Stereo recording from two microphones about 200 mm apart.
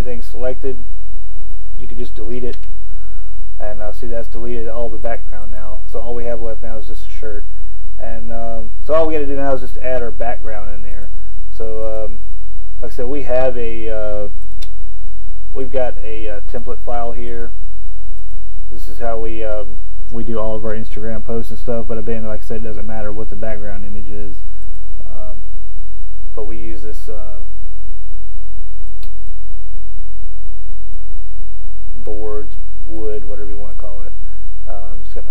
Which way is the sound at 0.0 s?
20° left (ahead or behind).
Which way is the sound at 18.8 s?
20° left (ahead or behind).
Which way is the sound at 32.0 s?
20° left (ahead or behind).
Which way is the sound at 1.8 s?
25° left (ahead or behind).